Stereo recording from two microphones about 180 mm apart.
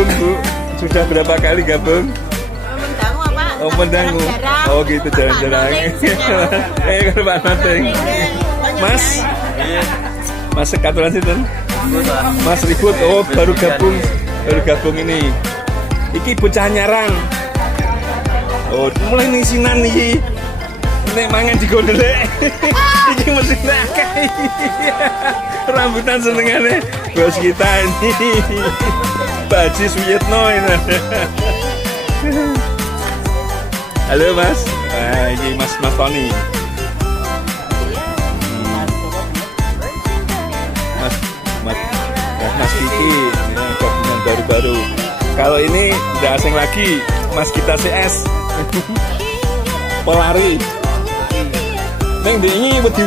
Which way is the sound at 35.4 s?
Centre (ahead or behind).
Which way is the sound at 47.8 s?
15° left (ahead or behind).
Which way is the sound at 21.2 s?
15° left (ahead or behind).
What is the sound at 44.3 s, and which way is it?
Music, 20° left (ahead or behind).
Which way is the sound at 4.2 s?
5° left (ahead or behind).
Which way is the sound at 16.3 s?
10° left (ahead or behind).